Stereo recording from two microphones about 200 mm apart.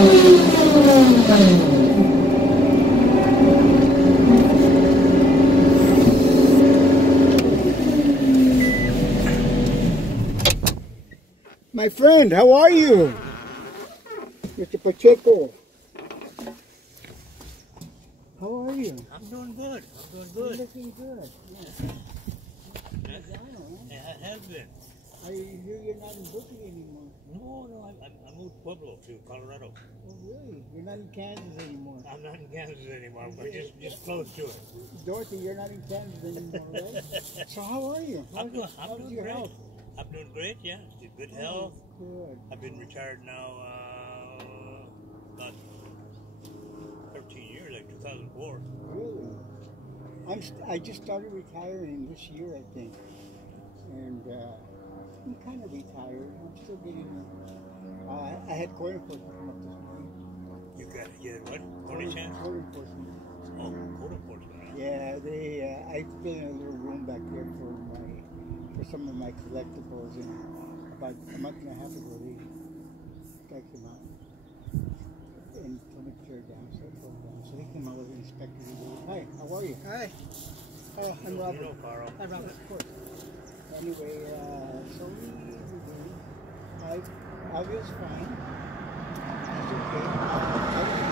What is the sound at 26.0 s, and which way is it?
Speech, 30° right (ahead or behind).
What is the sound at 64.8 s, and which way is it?
Speech, 40° right (ahead or behind).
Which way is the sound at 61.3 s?
45° right (ahead or behind).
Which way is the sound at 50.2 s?
40° right (ahead or behind).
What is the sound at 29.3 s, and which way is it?
Speech, 45° right (ahead or behind).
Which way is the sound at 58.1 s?
40° right (ahead or behind).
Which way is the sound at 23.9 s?
45° right (ahead or behind).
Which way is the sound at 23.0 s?
45° right (ahead or behind).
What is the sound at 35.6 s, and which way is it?
Speech, 35° right (ahead or behind).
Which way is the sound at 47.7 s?
45° right (ahead or behind).